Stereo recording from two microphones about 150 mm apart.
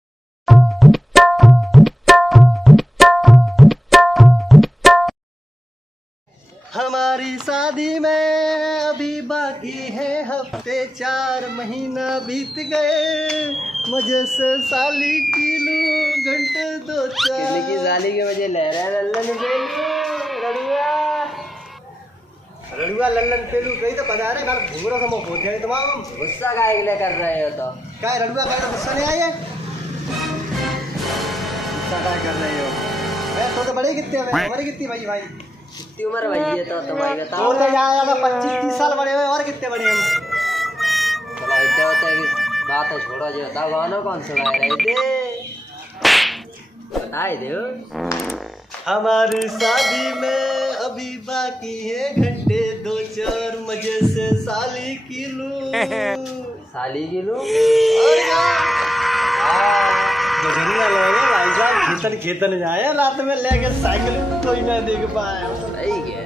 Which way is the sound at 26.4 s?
20° left (ahead or behind).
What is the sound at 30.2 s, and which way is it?
Music, centre (ahead or behind).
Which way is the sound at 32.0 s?
Centre (ahead or behind).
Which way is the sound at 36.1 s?
10° left (ahead or behind).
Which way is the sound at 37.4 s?
5° right (ahead or behind).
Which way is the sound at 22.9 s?
10° right (ahead or behind).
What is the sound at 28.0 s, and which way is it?
A man's voice, 20° right (ahead or behind).